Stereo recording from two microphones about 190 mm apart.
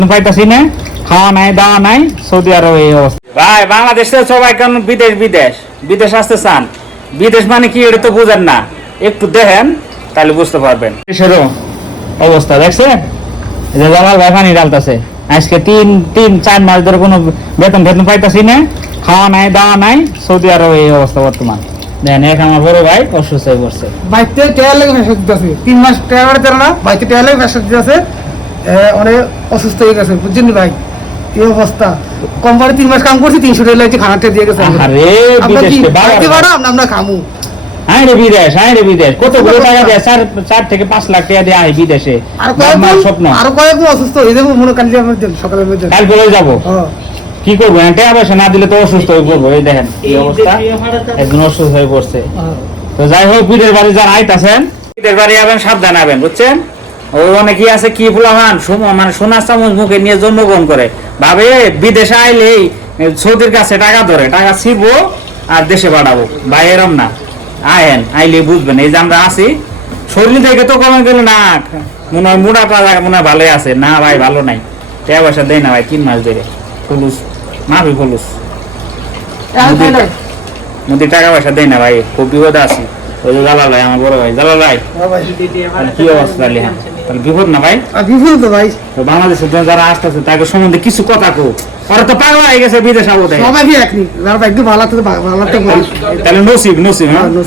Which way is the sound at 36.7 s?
15° left (ahead or behind).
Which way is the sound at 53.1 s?
35° left (ahead or behind).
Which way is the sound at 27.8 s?
5° right (ahead or behind).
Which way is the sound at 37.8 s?
30° left (ahead or behind).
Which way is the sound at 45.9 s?
35° left (ahead or behind).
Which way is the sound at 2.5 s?
30° left (ahead or behind).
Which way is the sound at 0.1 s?
40° left (ahead or behind).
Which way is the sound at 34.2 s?
15° left (ahead or behind).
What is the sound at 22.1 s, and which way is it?
Speech, 30° left (ahead or behind).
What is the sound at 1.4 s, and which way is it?
Speech, 40° left (ahead or behind).